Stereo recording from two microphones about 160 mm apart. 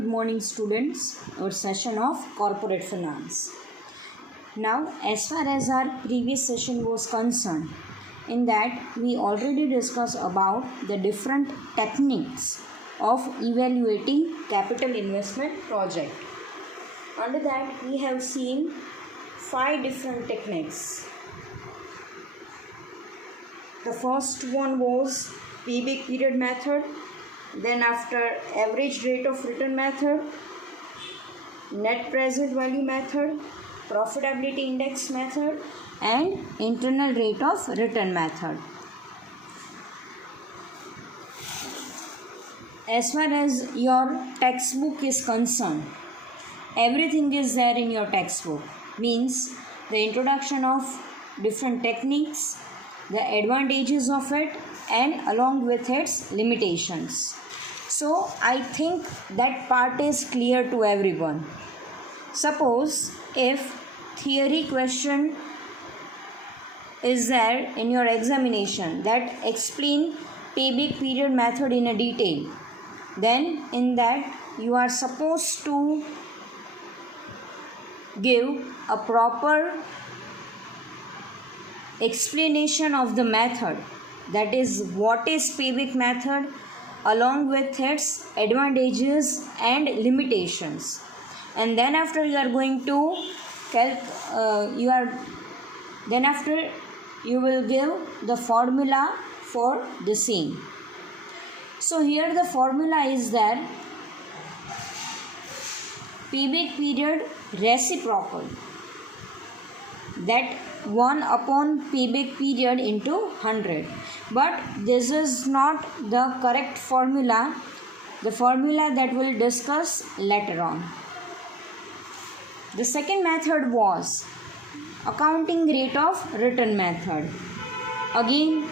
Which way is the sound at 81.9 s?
20° right (ahead or behind).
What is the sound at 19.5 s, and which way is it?
Speech, 30° right (ahead or behind).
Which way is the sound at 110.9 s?
30° right (ahead or behind).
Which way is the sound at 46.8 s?
30° right (ahead or behind).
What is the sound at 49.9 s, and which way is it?
A woman's voice, 35° right (ahead or behind).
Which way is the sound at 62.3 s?
20° right (ahead or behind).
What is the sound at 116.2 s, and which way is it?
A woman's voice, 30° right (ahead or behind).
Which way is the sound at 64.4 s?
20° right (ahead or behind).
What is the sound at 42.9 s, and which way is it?
A woman's voice, 30° right (ahead or behind).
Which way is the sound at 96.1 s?
30° right (ahead or behind).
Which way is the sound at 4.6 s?
25° right (ahead or behind).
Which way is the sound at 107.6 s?
30° right (ahead or behind).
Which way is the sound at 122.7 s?
30° right (ahead or behind).